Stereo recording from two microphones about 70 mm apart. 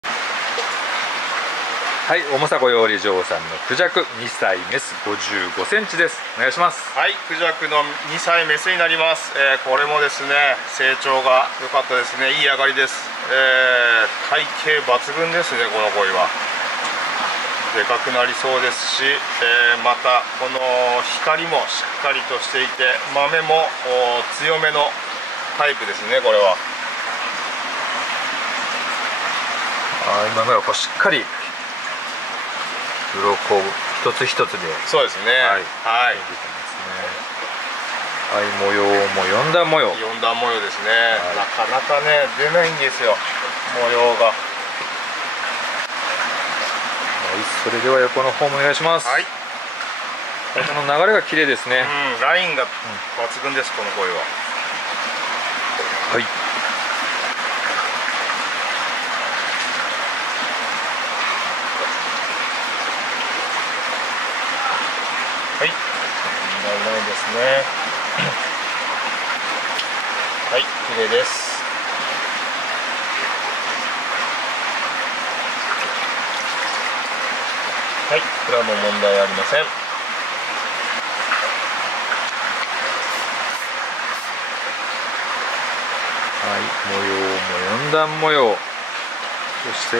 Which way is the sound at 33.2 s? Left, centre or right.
Centre.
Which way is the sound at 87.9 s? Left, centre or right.
Centre.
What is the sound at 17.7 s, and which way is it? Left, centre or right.
Speech, centre.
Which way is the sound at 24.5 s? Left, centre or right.
Right.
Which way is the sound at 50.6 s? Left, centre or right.
Centre.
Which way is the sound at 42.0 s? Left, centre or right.
Left.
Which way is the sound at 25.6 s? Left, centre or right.
Centre.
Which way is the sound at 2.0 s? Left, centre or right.
Centre.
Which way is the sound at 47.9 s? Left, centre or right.
Centre.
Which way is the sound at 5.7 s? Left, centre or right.
Centre.